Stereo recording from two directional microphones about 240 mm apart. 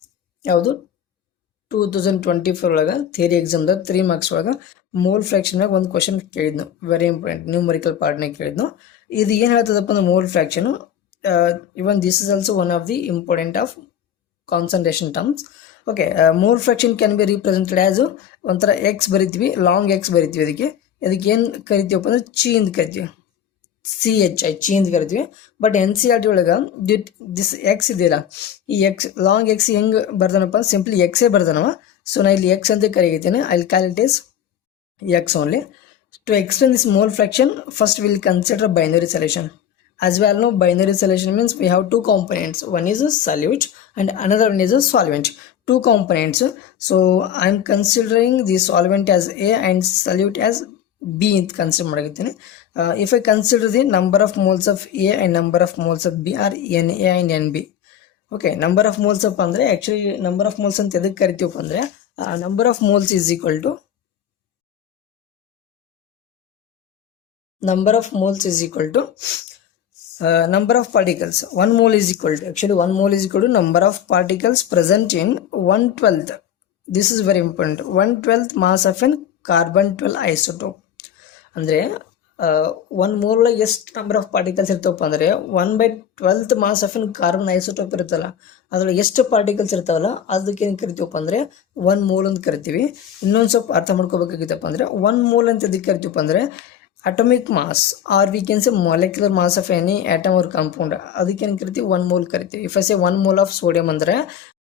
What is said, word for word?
ಯಾವುದು two thousand twenty four ಒಳಗೆ theory ಎಕ್ಸಾಮ್ದಾಗ three marks ಒಳಗೆ ಮೋಲ್ ಫ್ರ್ಯಾಕ್ಷನ್ದಾಗ ಒಂದು ಕ್ವಶನ್ ಕೇಳಿದ್ನು, ವೆರಿ ಇಂಪಾರ್ಟೆಂಟ್ ನ್ಯೂಮರಿಕಲ್ ಪಾರ್ಟ್ನಾಗ ಕೇಳಿದ್ನು. ಇದು ಏನು ಹೇಳ್ತದಪ್ಪ ಅಂದ್ರೆ mole ಫ್ರ್ಯಾಕ್ಷನು, even this is also one of the important of concentration terms. Okay, mole fraction can be represented as ಒಂಥರ X ಬರಿತೀವಿ, long X ಬರಿತೀವಿ. ಅದಕ್ಕೆ ಅದಕ್ಕೆ ಏನು ಕರಿತೀವಪ್ಪ ಅಂದ್ರೆ ಚಿ ಅಂತ ಕರಿತೀವಿ, ಸಿ ಎಚ್ ಐ ಚಿ ಅಂತ ಕರಿತೀವಿ. But N C R T ಒಳಗೆ ಡಿಟ್ ದಿಸ್ ಎಕ್ಸ್ ಇದೆಯಲ್ಲ, ಈ ಎಕ್ಸ್ ಲಾಂಗ್ ಎಕ್ಸ್ ಹೆಂಗೆ ಬರ್ದಾನಪ್ಪ ಸಿಂಪ್ಲಿ ಎಕ್ಸೇ ಬರ್ದಾನವ. ಸೊ ನಾ ಇಲ್ಲಿ ಎಕ್ಸ್ ಅಂತ ಕರಿತೀನಿ, I will call it is X only. To explain this mole fraction first will consider binary solution. As well know, binary solution means we have two components. One is a solute and another one is a solvent. Two components. So I am considering the solvent as A and solute as B. Consider uh, if I consider the number of moles of A and number of moles of B are N A and N B. Okay, number of moles of andre actually number of moles anta edak kariತೀವಿ ಅಂದ್ರೆ uh, number of moles is equal to number of moles is equal to Uh, number of particles. One mole is equal to actually one mole is equal to number of particles present in one twelfth. This is very important. one twelfth mass of an carbon twelve isotope. Andre uh, one mole like yes number of particles irtavappa andre one by twelfth mass of an carbon isotope iruttala adra ಎಷ್ಟು particles irtavalla ಅದಕ್ಕೆ ಏನು ಕರಿತೀವಪ್ಪ ಅಂದ್ರೆ one mole ಅಂತ ಕರಿತೀವಿ. ಇನ್ನೊಂದು ಸ್ವಲ್ಪ ಅರ್ಥ ಮಾಡ್ಕೋಬೇಕಾಗಿತ್ತಪ್ಪ ಅಂದ್ರೆ one mole ಅಂತ ಎದಕ್ಕೆ ಕರಿತೀವಪ್ಪ ಅಂದ್ರೆ atomic mass or we can say molecular mass of any atom or compound, adike ಏನು ಕರಿತೀವಿ one mole ಕರಿತೀವಿ. If I say one mole of sodium ಅಂದ್ರೆ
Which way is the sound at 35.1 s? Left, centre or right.
Left.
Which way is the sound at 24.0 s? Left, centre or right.
Left.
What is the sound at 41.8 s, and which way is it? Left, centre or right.
Speech, left.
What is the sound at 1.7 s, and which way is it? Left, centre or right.
A woman's voice, left.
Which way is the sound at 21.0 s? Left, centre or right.
Left.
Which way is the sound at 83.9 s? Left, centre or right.
Left.